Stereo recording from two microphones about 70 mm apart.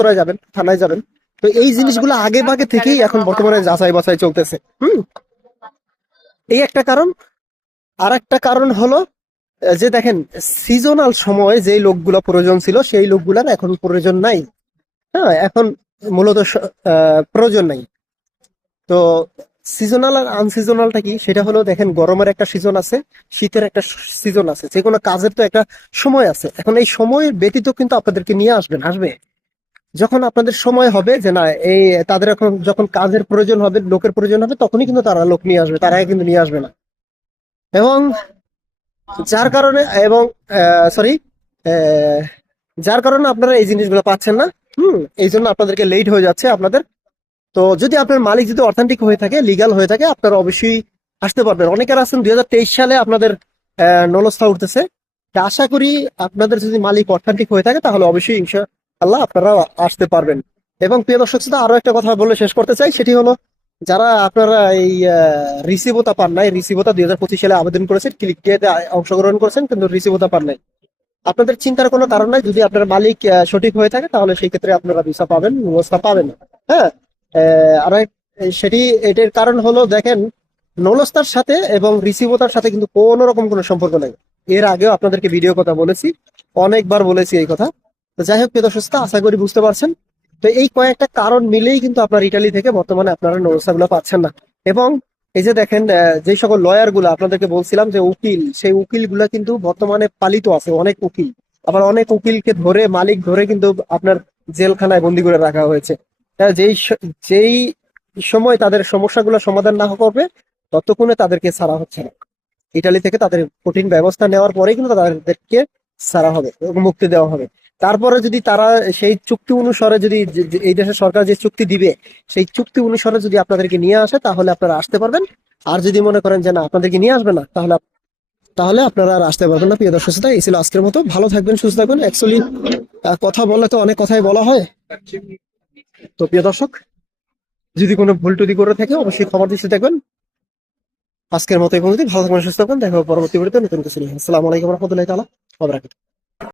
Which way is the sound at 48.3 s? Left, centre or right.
Left.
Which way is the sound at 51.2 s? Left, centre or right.
Left.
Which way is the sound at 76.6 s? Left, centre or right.
Left.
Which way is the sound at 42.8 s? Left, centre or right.
Left.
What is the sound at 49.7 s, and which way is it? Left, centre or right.
Speech, left.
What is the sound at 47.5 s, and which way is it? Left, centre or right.
Speech, left.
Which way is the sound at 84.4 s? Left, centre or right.
Left.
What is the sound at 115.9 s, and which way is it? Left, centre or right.
Speech, left.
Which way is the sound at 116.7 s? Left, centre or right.
Left.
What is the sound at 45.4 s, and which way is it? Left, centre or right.
Speech, left.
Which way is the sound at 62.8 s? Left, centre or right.
Left.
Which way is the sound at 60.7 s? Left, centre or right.
Left.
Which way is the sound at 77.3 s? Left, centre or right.
Left.